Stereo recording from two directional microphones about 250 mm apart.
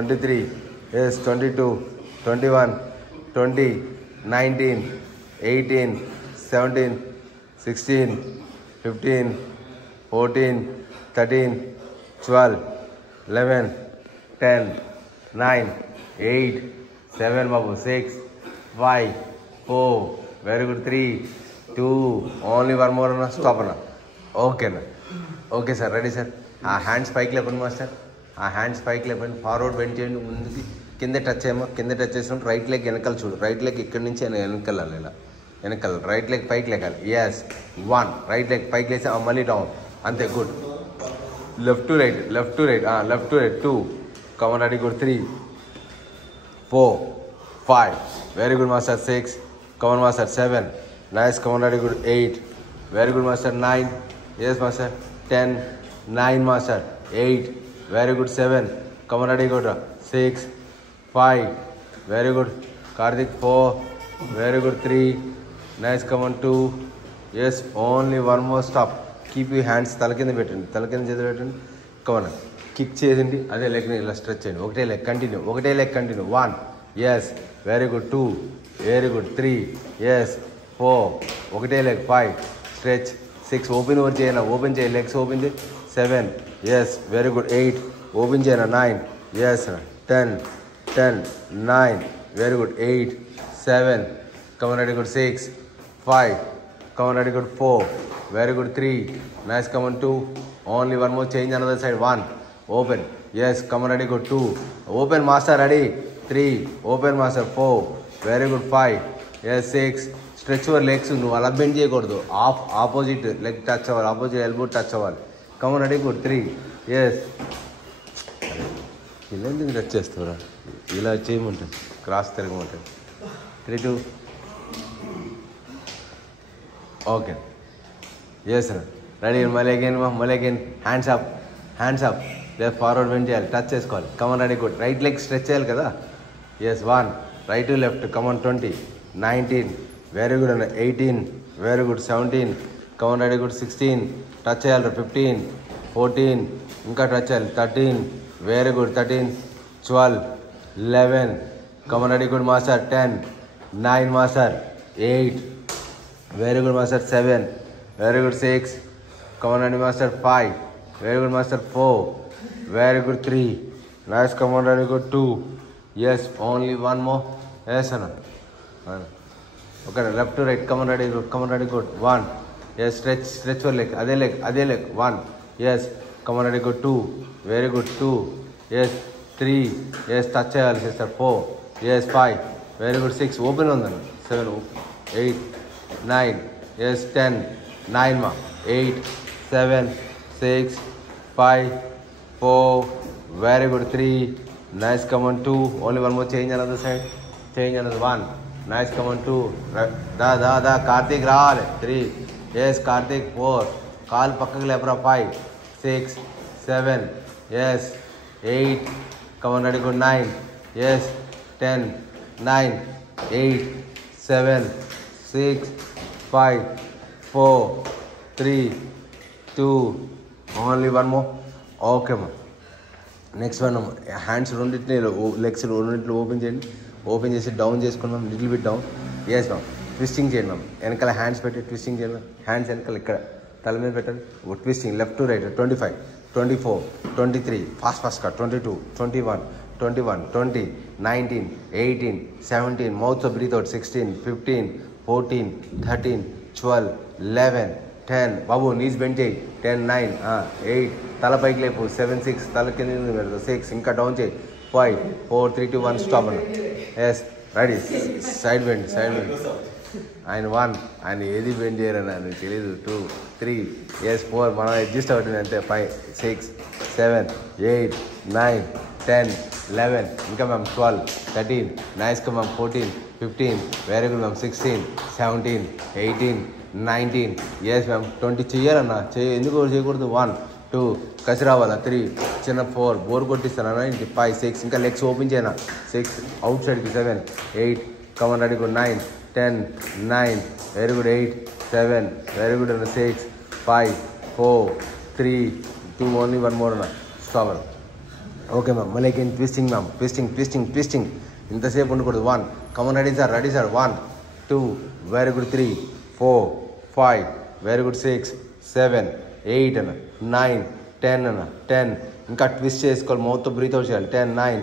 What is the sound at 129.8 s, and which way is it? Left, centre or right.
A man's voice, centre.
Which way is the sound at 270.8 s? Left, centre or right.
Centre.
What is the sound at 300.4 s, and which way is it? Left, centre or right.
A man's voice, centre.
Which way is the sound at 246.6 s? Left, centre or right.
Centre.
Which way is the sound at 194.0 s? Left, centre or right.
Centre.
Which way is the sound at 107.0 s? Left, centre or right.
Centre.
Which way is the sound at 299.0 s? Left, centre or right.
Centre.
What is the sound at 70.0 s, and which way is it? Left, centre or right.
Speech, centre.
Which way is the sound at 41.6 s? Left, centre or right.
Centre.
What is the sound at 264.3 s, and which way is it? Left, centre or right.
A man's voice, centre.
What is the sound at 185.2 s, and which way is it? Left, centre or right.
A man's voice, centre.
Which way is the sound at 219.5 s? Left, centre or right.
Centre.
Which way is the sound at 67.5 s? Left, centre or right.
Centre.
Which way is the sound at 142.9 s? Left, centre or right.
Centre.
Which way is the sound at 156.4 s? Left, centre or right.
Centre.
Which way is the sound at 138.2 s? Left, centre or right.
Centre.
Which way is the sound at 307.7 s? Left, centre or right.
Centre.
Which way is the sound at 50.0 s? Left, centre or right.
Centre.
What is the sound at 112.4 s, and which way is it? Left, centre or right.
A man's voice, centre.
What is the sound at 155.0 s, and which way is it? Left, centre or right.
A man's voice, centre.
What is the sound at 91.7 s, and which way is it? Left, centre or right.
A man's voice, centre.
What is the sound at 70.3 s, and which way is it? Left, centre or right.
A man's voice, centre.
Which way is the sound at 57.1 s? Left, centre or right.
Centre.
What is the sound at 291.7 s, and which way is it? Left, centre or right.
A man's voice, centre.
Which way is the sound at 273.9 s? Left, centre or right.
Centre.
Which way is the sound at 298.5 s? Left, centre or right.
Centre.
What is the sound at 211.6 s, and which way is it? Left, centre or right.
A man's voice, centre.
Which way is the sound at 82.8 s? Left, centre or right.
Centre.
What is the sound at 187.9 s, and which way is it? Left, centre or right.
A man's voice, centre.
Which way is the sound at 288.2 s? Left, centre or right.
Centre.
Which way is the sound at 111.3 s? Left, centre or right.
Centre.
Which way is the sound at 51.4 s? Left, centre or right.
Centre.